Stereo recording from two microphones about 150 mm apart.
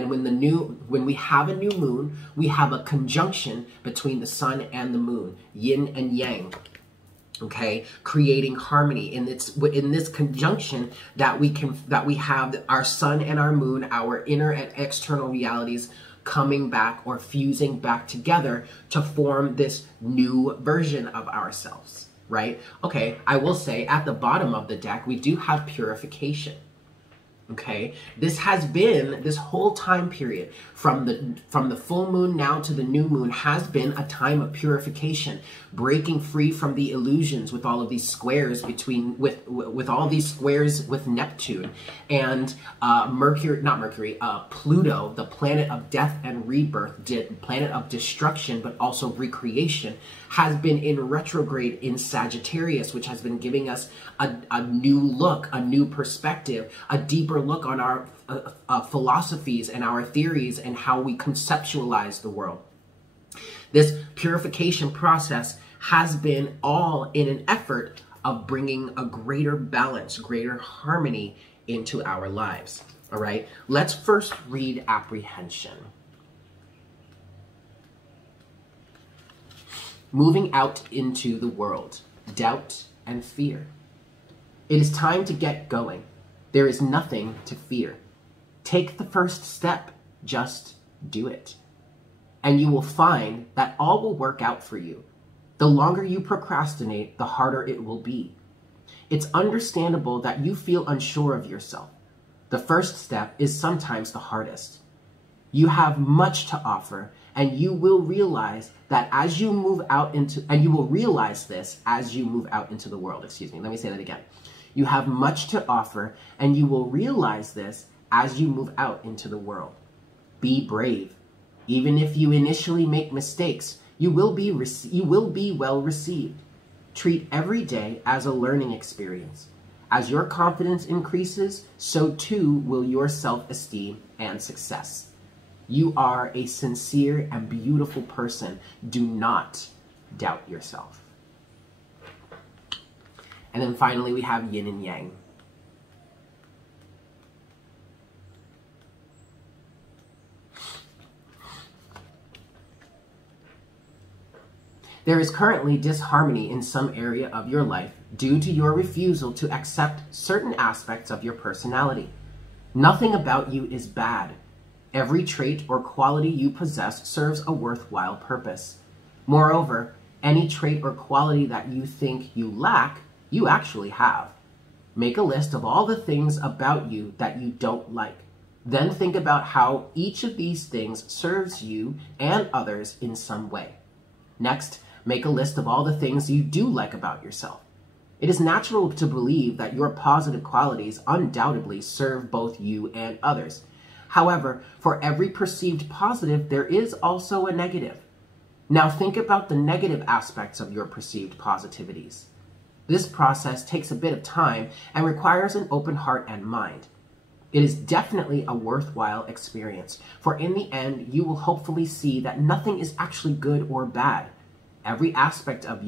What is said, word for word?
When the new, when we have a new moon, we have a conjunction between the sun and the moon, yin and yang, okay, creating harmony. And it's in this conjunction that we can, that we have our sun and our moon, our inner and external realities coming back or fusing back together to form this new version of ourselves, right? Okay, I will say at the bottom of the deck, we do have purification. Okay, this has been, this whole time period from the from the full moon now to the new moon has been a time of purification, breaking free from the illusions with all of these squares between, with with all these squares with Neptune and uh, Mercury, not Mercury, uh, Pluto, the planet of death and rebirth, planet of destruction, but also recreation, has been in retrograde in Sagittarius, which has been giving us a, a new look, a new perspective, a deeper look on our uh, uh, philosophies and our theories and how we conceptualize the world. This purification process has been all in an effort of bringing a greater balance, greater harmony into our lives. All right, let's first read apprehension. Moving out into the world, doubt and fear. It is time to get going. There is nothing to fear. Take the first step, just do it. And you will find that all will work out for you. The longer you procrastinate, the harder it will be. It's understandable that you feel unsure of yourself. The first step is sometimes the hardest. You have much to offer, and you will realize that as you move out into, and you will realize this as you move out into the world, excuse me, let me say that again. You have much to offer, and you will realize this as you move out into the world. Be brave. Even if you initially make mistakes, you will be, you will be well received. Treat every day as a learning experience. As your confidence increases, so too will your self-esteem and success. You are a sincere and beautiful person. Do not doubt yourself. And then finally, we have yin and yang. There is currently disharmony in some area of your life due to your refusal to accept certain aspects of your personality. Nothing about you is bad. Every trait or quality you possess serves a worthwhile purpose. Moreover, any trait or quality that you think you lack, you actually have. Make a list of all the things about you that you don't like. Then think about how each of these things serves you and others in some way. Next, make a list of all the things you do like about yourself. It is natural to believe that your positive qualities undoubtedly serve both you and others. However, for every perceived positive, there is also a negative. Now think about the negative aspects of your perceived positivities. This process takes a bit of time and requires an open heart and mind. It is definitely a worthwhile experience, for in the end, you will hopefully see that nothing is actually good or bad. Every aspect of you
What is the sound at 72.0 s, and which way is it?
Speech, centre (ahead or behind).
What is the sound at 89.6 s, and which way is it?
Speech, 10° left (ahead or behind).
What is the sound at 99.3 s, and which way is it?
Speech, 20° left (ahead or behind).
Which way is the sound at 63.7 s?
5° left (ahead or behind).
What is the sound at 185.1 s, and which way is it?
Speech, 20° left (ahead or behind).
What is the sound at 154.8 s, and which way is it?
Speech, 25° left (ahead or behind).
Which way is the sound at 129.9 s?
20° left (ahead or behind).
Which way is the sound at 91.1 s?
25° left (ahead or behind).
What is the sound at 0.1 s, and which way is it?
Speech, 10° left (ahead or behind).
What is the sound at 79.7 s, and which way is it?
Speech, 10° left (ahead or behind).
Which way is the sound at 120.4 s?
20° left (ahead or behind).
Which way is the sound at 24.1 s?
5° right (ahead or behind).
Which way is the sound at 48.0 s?
10° left (ahead or behind).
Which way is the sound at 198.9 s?
20° left (ahead or behind).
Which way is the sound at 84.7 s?
20° left (ahead or behind).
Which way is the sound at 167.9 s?
15° left (ahead or behind).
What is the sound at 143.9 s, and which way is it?
Speech, 15° left (ahead or behind).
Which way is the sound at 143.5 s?
15° left (ahead or behind).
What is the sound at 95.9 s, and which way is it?
Speech, 20° left (ahead or behind).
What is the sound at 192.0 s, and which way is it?
Speech, 15° left (ahead or behind).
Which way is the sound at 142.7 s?
5° right (ahead or behind).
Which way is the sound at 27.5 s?
Centre (ahead or behind).